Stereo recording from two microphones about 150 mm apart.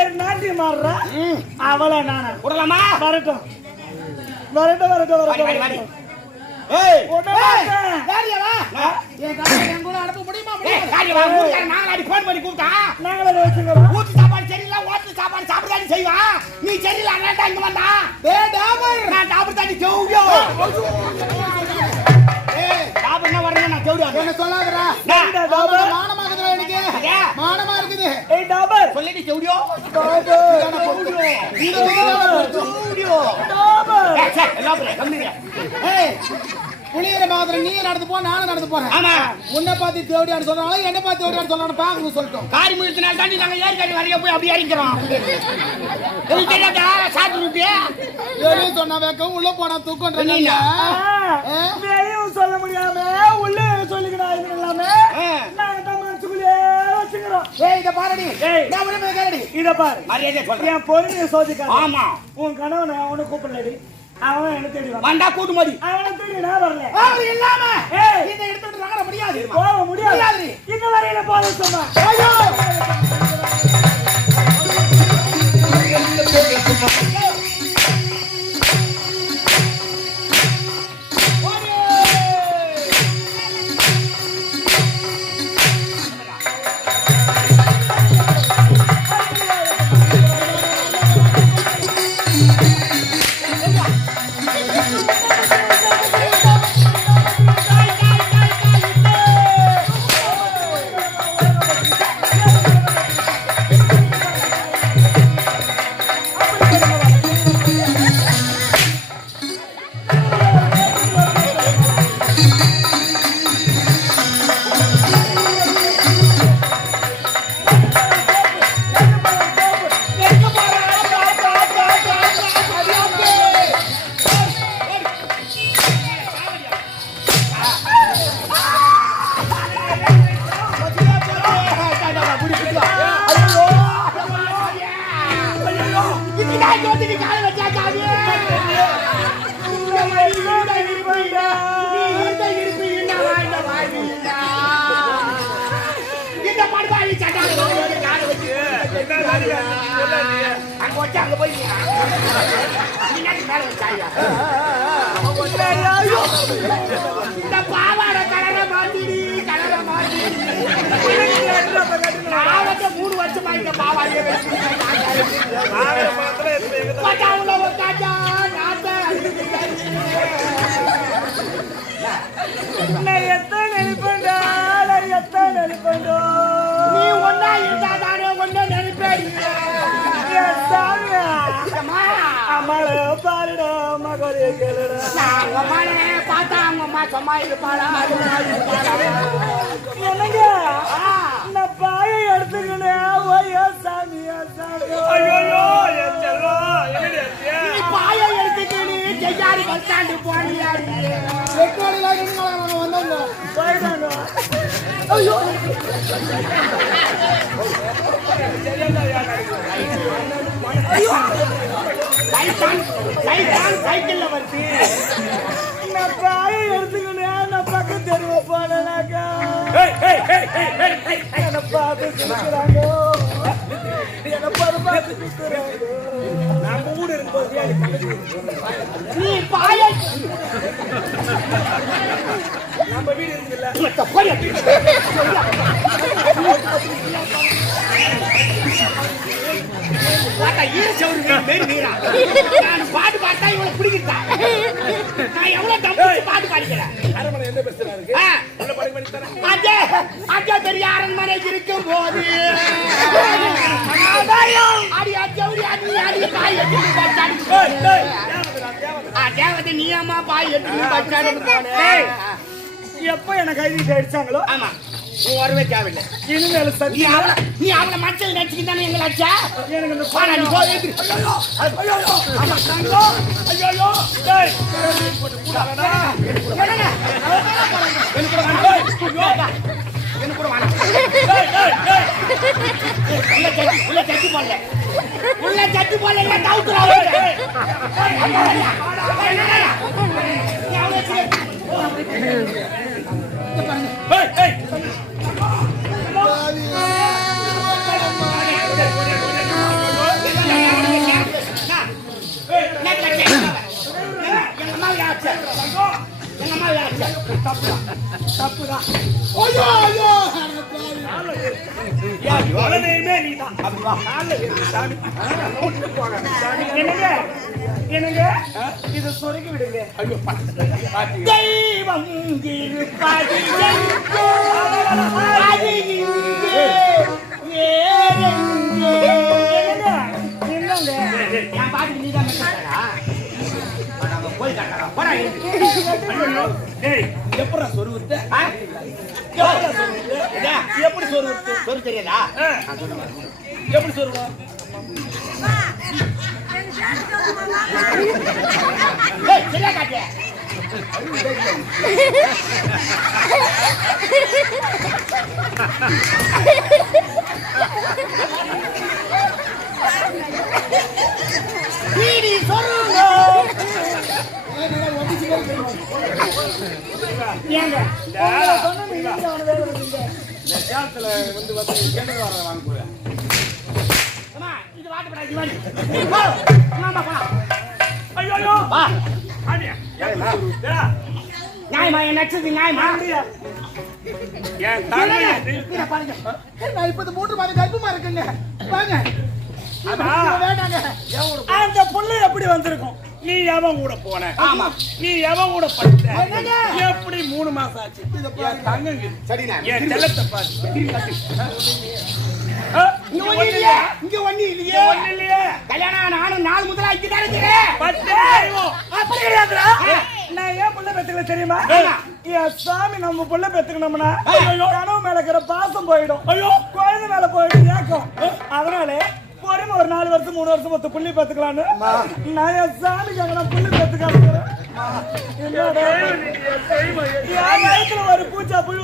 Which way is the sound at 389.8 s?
5° right (ahead or behind).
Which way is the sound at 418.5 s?
10° right (ahead or behind).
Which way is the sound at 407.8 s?
5° right (ahead or behind).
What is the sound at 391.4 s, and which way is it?
A woman's voice, centre (ahead or behind).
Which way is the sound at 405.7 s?
20° right (ahead or behind).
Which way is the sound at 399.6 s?
Centre (ahead or behind).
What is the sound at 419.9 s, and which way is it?
Speech, 5° right (ahead or behind).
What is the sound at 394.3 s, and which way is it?
A man's voice, 20° right (ahead or behind).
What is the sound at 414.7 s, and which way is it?
Speech, 10° right (ahead or behind).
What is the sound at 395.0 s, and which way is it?
A woman's voice, centre (ahead or behind).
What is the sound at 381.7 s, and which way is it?
A man's voice, 20° right (ahead or behind).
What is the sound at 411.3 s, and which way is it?
A man's voice, 15° right (ahead or behind).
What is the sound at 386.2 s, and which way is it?
A woman's voice, 5° left (ahead or behind).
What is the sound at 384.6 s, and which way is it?
A woman's voice, centre (ahead or behind).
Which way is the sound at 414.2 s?
25° right (ahead or behind).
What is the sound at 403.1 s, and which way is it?
A man's voice, 15° right (ahead or behind).